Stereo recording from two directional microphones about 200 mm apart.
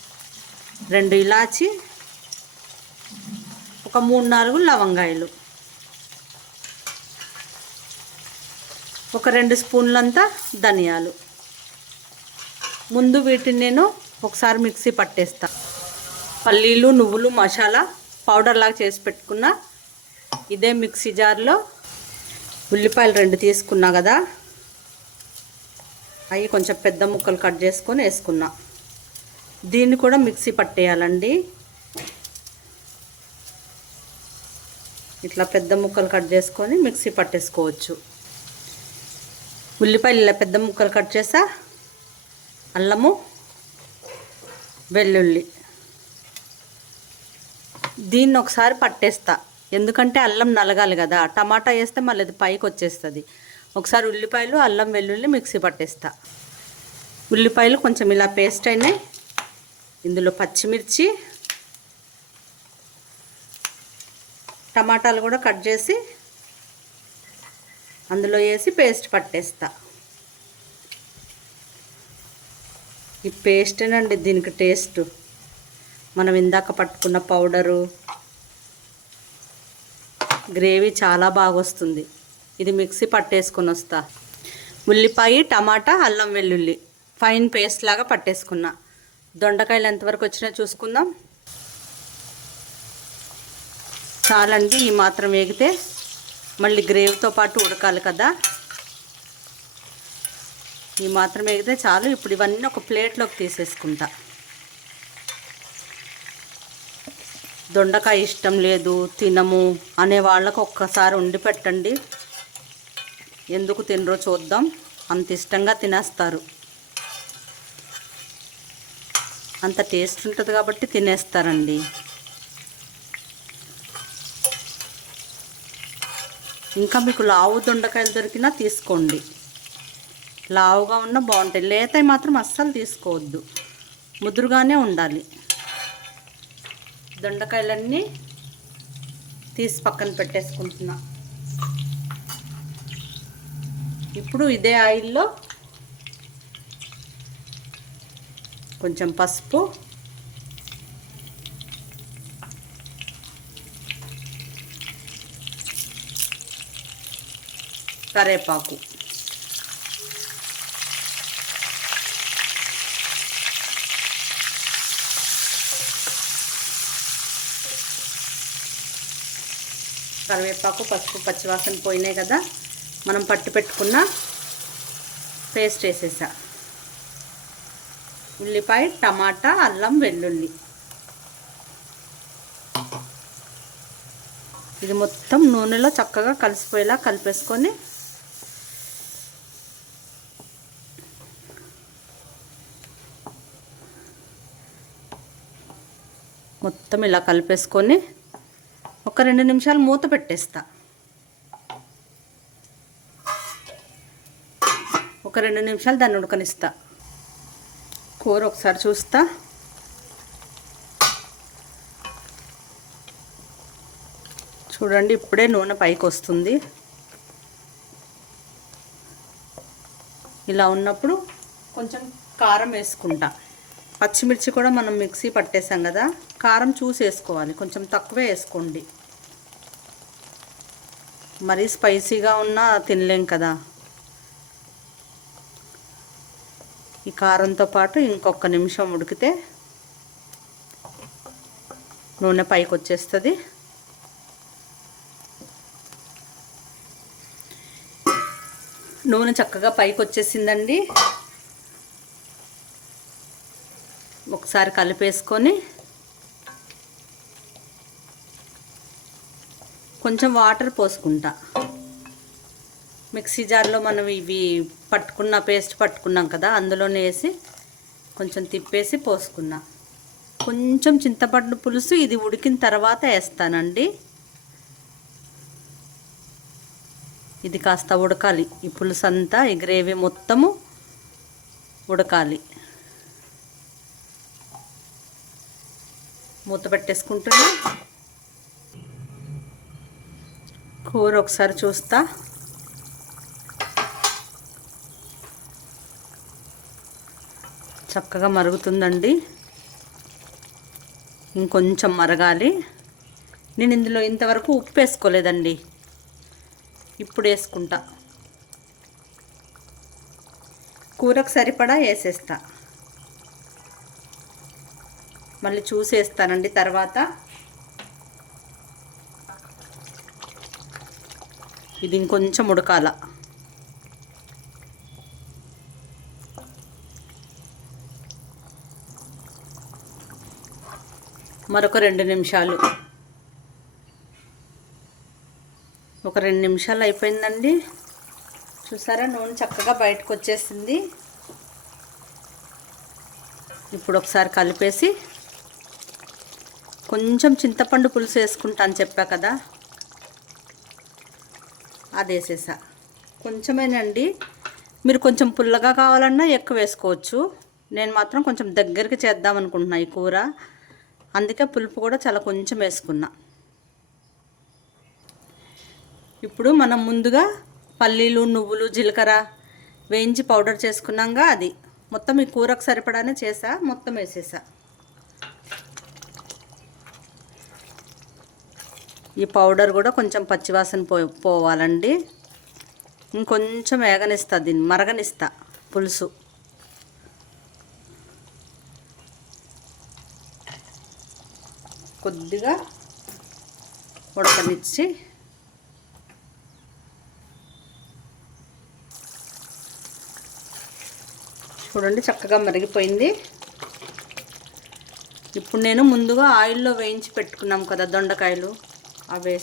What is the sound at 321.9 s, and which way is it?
Speech, 60° left (ahead or behind).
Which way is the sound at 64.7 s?
55° right (ahead or behind).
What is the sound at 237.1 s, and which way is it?
Speech, 60° left (ahead or behind).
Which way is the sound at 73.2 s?
55° right (ahead or behind).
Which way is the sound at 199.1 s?
55° right (ahead or behind).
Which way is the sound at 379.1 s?
60° left (ahead or behind).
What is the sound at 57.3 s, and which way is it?
Speech, 55° right (ahead or behind).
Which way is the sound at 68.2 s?
50° right (ahead or behind).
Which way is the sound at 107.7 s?
60° right (ahead or behind).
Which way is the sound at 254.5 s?
60° left (ahead or behind).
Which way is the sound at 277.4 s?
60° left (ahead or behind).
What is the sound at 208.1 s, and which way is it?
Speech, 55° left (ahead or behind).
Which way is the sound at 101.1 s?
60° right (ahead or behind).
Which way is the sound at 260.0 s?
55° left (ahead or behind).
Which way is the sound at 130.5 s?
60° right (ahead or behind).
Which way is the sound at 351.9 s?
55° left (ahead or behind).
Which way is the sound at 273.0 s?
60° left (ahead or behind).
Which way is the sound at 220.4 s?
60° left (ahead or behind).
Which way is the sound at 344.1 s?
60° left (ahead or behind).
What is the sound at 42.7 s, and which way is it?
Speech, 60° right (ahead or behind).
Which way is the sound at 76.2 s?
55° right (ahead or behind).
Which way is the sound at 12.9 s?
55° right (ahead or behind).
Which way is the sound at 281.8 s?
60° left (ahead or behind).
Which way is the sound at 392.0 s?
45° left (ahead or behind).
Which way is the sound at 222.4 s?
45° left (ahead or behind).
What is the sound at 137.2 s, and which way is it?
Speech, 55° right (ahead or behind).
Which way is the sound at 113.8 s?
60° right (ahead or behind).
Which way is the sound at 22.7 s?
55° right (ahead or behind).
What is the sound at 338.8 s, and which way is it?
Speech, 45° left (ahead or behind).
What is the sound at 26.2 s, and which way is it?
Speech, 50° right (ahead or behind).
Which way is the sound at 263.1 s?
60° left (ahead or behind).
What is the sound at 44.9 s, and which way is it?
Speech, 60° right (ahead or behind).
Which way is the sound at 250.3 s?
50° left (ahead or behind).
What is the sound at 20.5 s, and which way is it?
Stir, 55° right (ahead or behind).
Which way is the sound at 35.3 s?
55° right (ahead or behind).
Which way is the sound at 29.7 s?
55° right (ahead or behind).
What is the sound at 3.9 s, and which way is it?
Stir, 55° right (ahead or behind).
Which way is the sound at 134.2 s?
60° right (ahead or behind).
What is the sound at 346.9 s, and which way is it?
Speech, 60° left (ahead or behind).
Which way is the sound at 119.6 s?
60° right (ahead or behind).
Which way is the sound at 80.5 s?
55° right (ahead or behind).